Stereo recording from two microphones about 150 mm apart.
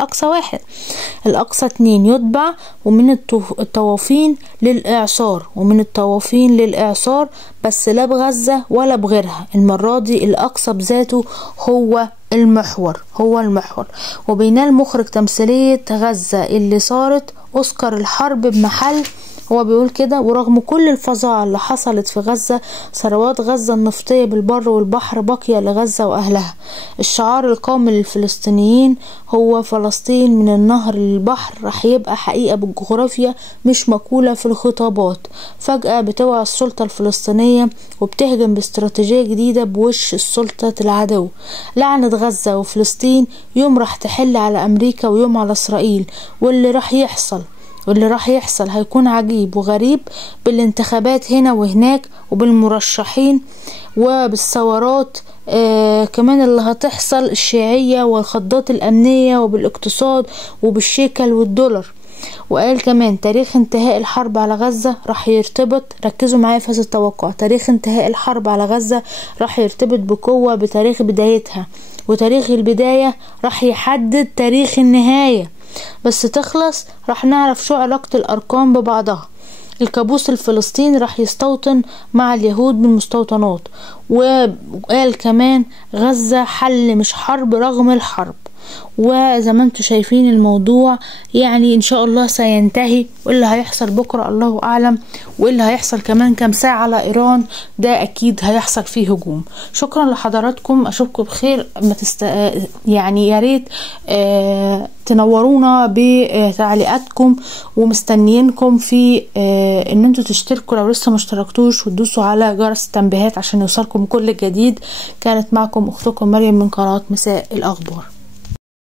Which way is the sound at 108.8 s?
55° right (ahead or behind).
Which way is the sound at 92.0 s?
35° right (ahead or behind).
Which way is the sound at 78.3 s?
10° right (ahead or behind).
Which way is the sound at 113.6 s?
55° right (ahead or behind).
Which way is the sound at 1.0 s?
15° right (ahead or behind).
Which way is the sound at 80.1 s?
35° right (ahead or behind).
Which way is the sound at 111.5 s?
55° right (ahead or behind).